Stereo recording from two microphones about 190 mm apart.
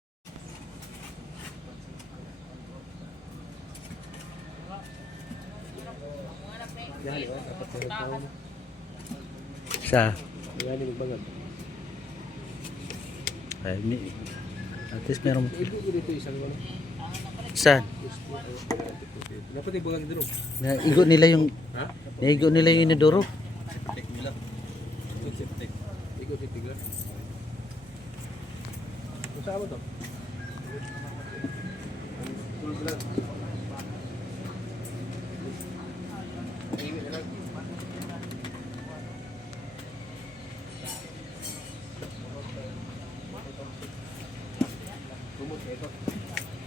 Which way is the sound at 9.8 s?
10° left (ahead or behind).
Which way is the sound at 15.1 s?
20° left (ahead or behind).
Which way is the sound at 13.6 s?
15° left (ahead or behind).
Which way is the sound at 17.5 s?
Centre (ahead or behind).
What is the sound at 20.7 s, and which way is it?
Speech, 20° left (ahead or behind).